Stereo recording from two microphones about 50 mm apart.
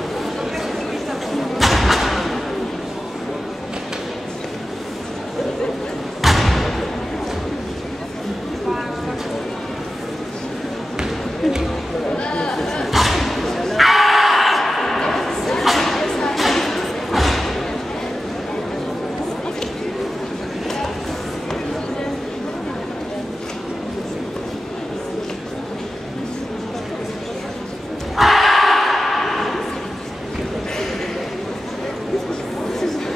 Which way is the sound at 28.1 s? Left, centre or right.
Centre.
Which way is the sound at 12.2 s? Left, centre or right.
Centre.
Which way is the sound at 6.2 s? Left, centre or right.
Centre.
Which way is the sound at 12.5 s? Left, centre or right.
Centre.